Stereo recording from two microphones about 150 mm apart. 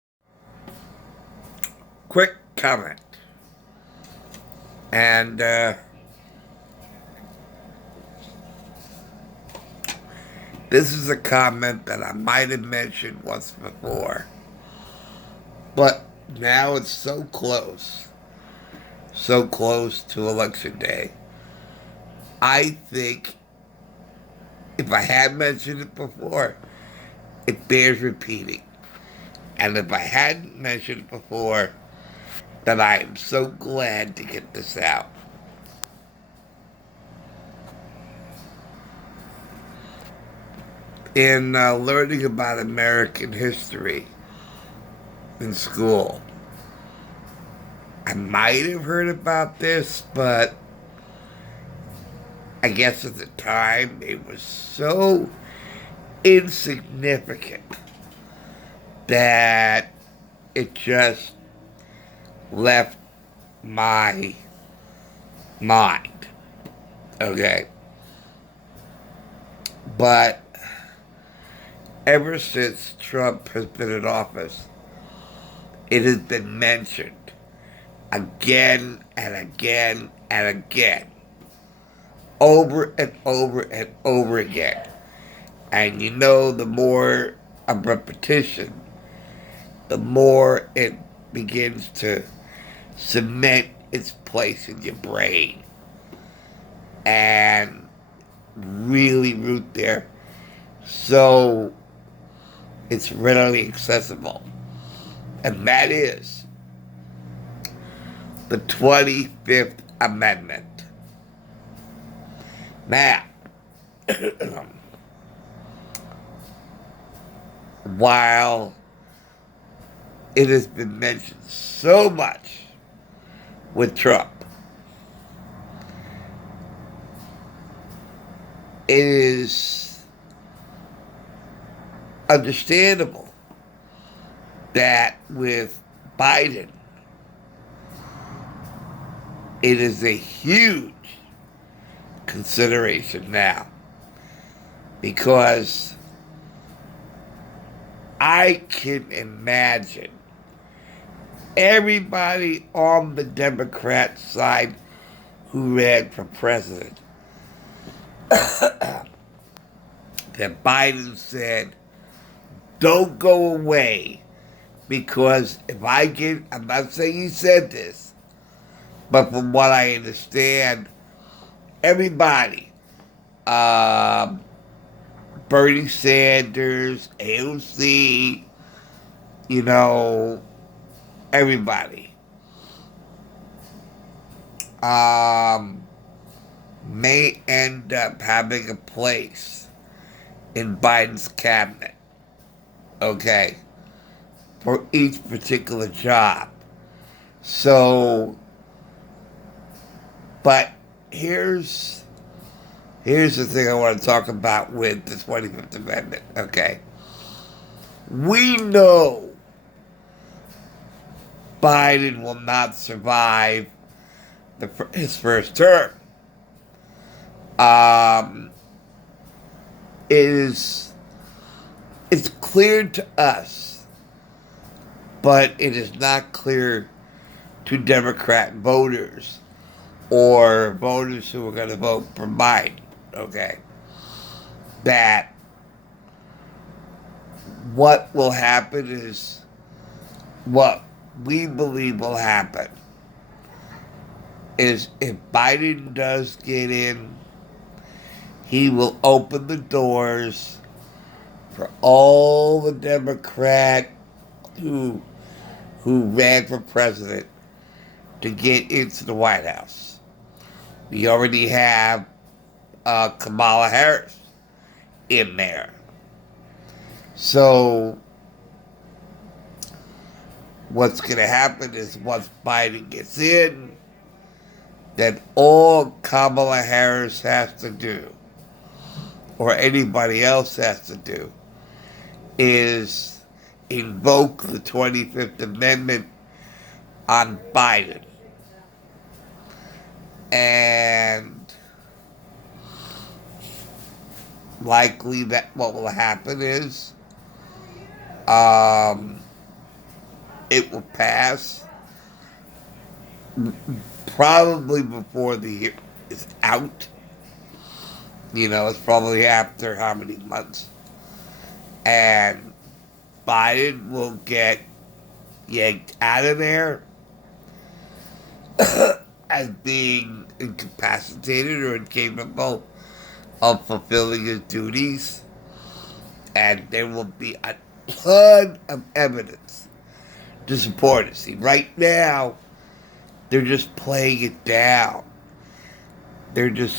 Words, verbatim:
Quick comment. And uh, this is a comment that I might have mentioned once before, but now it's so close, so close to Election Day. I think if I had mentioned it before, it bears repeating. And if I hadn't mentioned it before, then I am so glad to get this out. In uh, learning about American history in school, I might have heard about this, but I guess at the time it was so insignificant that it just left my mind, okay? But ever since Trump has been in office, it has been mentioned again and again and again, over and over and over again. And you know, the more of repetition, the more it begins to cement its place in your brain and really root there, so it's readily accessible. And that is the twenty-fifth Amendment. Now, while it has been mentioned so much with Trump, it is understandable that with Biden, it is a huge consideration now, because I can imagine everybody on the Democrat side who ran for president that Biden said, don't go away, because if I get, I'm not saying he said this, but from what I understand, everybody uh, Bernie Sanders, A O C, you know, everybody. Um, may end up having a place in Biden's cabinet, okay, for each particular job. So, but here's, here's the thing I want to talk about with the twenty-fifth Amendment, okay. We know Biden will not survive the, his first term. Um, it is, it's clear to us, but it is not clear to Democrat voters or voters who are going to vote for Biden, okay, that what will happen is what we believe will happen is if Biden does get in, he will open the doors for all the Democrats who who ran for president to get into the White House. We already have uh, Kamala Harris in there. So what's going to happen is once Biden gets in, then all Kamala Harris has to do, or anybody else has to do, is invoke the twenty-fifth Amendment on Biden. And likely that what will happen is um, it will pass probably before the year is out. You know, it's probably after how many months. And Biden will get yanked out of there as being incapacitated or incapable of fulfilling his duties. And there will be a ton of evidence to support it. See, right now, they're just playing it down. They're just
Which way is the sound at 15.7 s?
25° left (ahead or behind).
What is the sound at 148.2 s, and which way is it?
Speech, 15° left (ahead or behind).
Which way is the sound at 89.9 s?
15° left (ahead or behind).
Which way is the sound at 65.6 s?
10° left (ahead or behind).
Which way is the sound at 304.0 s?
20° left (ahead or behind).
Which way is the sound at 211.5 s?
20° left (ahead or behind).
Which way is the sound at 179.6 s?
15° left (ahead or behind).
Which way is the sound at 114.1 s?
15° left (ahead or behind).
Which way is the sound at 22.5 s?
20° left (ahead or behind).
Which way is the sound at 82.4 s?
20° left (ahead or behind).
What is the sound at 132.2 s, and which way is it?
A man's voice, 15° left (ahead or behind).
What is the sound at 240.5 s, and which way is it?
A man's voice, 25° left (ahead or behind).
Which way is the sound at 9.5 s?
60° left (ahead or behind).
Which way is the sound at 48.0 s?
10° left (ahead or behind).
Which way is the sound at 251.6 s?
25° left (ahead or behind).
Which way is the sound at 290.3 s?
20° left (ahead or behind).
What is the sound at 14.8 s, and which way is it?
Snort, 15° left (ahead or behind).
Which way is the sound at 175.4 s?
10° left (ahead or behind).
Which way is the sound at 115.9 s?
15° left (ahead or behind).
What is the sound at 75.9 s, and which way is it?
Speech, 15° left (ahead or behind).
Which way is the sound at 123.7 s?
15° left (ahead or behind).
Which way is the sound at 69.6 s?
20° left (ahead or behind).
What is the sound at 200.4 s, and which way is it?
Speech, 20° left (ahead or behind).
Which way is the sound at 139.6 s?
15° left (ahead or behind).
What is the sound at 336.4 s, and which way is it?
Speech, 15° left (ahead or behind).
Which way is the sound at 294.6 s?
20° left (ahead or behind).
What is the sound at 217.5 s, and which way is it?
Speech, 20° left (ahead or behind).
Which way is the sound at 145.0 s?
15° left (ahead or behind).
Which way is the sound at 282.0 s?
20° left (ahead or behind).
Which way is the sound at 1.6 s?
15° left (ahead or behind).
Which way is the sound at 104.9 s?
15° left (ahead or behind).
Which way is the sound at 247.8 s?
20° left (ahead or behind).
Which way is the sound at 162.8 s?
15° left (ahead or behind).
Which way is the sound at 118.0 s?
15° left (ahead or behind).